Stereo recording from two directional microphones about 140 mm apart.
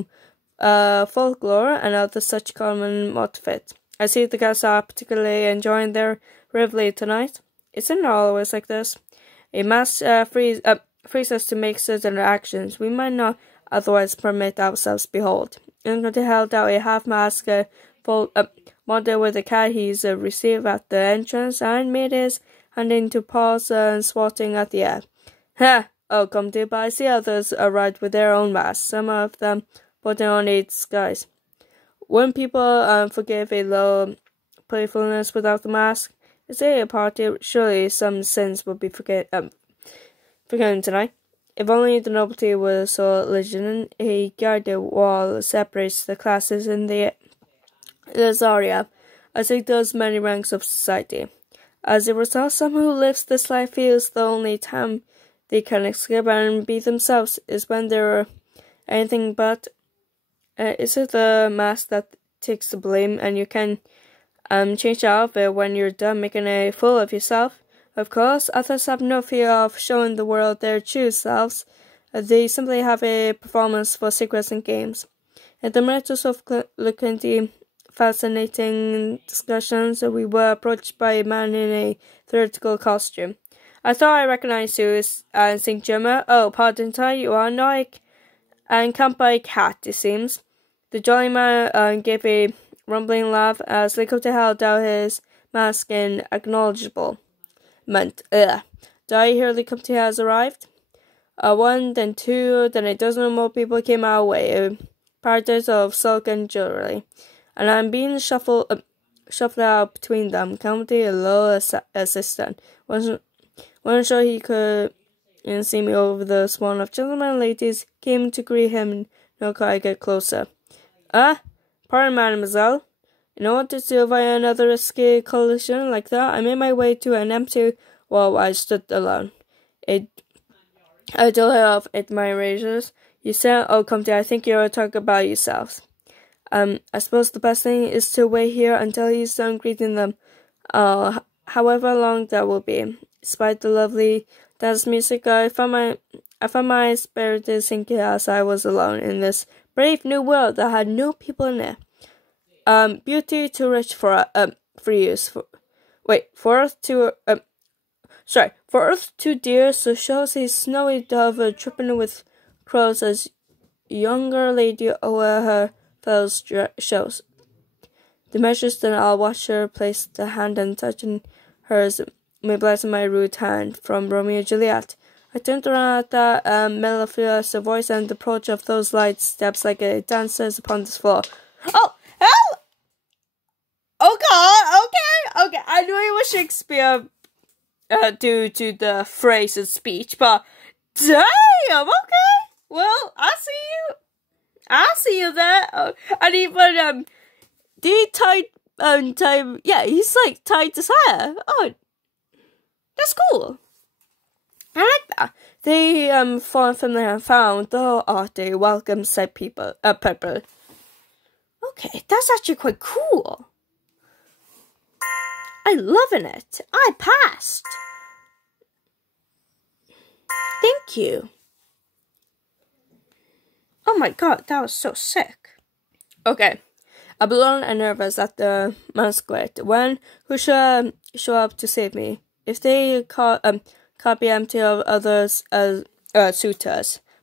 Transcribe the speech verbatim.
uh, folklore and other such common motifs. I see the guys are particularly enjoying their revelry tonight. Isn't it always like this? It must uh, freeze, uh, freeze us to make certain actions we might not otherwise permit ourselves behold. Ingrid held out a half-mask uh, full uh, model with the cat he's uh, received at the entrance and made his hand into paws uh, and swatting at the air. Ha! Oh, come to, but I see others arrived with their own masks, some of them putting on a disguise. Wouldn't people um, forgive a little playfulness without the mask? Is it a party? Surely some sins would be forget, um, forgiven tonight. If only the nobility was so legitimate, a guarded wall separates the classes in the Lazaria, as it does many ranks of society. As a result, someone who lives this life feels the only time they can escape and be themselves is when they're anything but. Uh, is it the mask that takes the blame, and you can um change out of it when you're done making a fool of yourself? Of course, others have no fear of showing the world their true selves. Uh, they simply have a performance for secrets and games. In the midst of looking fascinating discussions, we were approached by a man in a theatrical costume. I thought I recognized you, uh, Saint Germain. Oh, pardon, sir, you are not and come by a cat, it seems. The jolly man uh, gave a rumbling laugh as Lakota held out his mask in acknowledgement. Ugh. Did I hear Lakota has arrived? Uh, one, then two, then a dozen more people came our way, a paradise of silk and jewelry, and I'm being shuffled, uh, shuffled out between them. County, a little ass assistant. Wasn't, wasn't sure he could and see me over the swarm of gentlemen and ladies came to greet him, nor could I get closer. Ah, pardon, mademoiselle. In order to avoid another risky collision like that, I made my way to an empty wall where I stood alone. A, a delay of admirers. You said, oh, come to, I think you're talking about yourselves. Um, I suppose the best thing is to wait here until he's done greeting them, uh, however long that will be. Despite the lovely dance music, I found my I found my spirit sinking as I was alone in this brave new world that had no people in it. Um, beauty too rich for um for use. For, wait, for earth too um, sorry, for earth too dear. So shows a snowy dove uh, tripping with crows as younger lady over her fellows shows. The measures then I'll watch her place the hand and touching hers. May bless my rude hand from Romeo and Juliet. I turned around at that um, mellifluous voice and the approach of those light steps like a dancer's upon this floor. Oh, hell! Oh God! Okay, okay. I knew it was Shakespeare uh, due to the phrase and speech, but damn, okay. Well, I see you. I see you there. Oh, and even um, the tied um, time. Yeah, he's like tied his hair. Oh. That's cool. I like that. They um found family and found the art a welcome sight people uh purple. Okay, that's actually quite cool. I loving it. I passed. Thank you. Oh my god, that was so sick. Okay. I'm alone and nervous at the masquerade. When who should show up to save me? If they call, um, can't be empty of others as uh, suitors.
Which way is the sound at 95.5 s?
15° left (ahead or behind).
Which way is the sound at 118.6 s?
20° left (ahead or behind).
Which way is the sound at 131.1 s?
25° left (ahead or behind).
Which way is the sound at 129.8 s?
30° left (ahead or behind).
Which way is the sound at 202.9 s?
45° left (ahead or behind).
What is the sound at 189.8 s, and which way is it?
A woman's voice, 10° left (ahead or behind).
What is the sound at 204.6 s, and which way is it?
Speech, 15° left (ahead or behind).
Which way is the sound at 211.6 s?
30° left (ahead or behind).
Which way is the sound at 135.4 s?
15° left (ahead or behind).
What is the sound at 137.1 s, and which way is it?
Speech, 15° left (ahead or behind).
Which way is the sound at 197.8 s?
25° left (ahead or behind).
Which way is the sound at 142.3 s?
20° left (ahead or behind).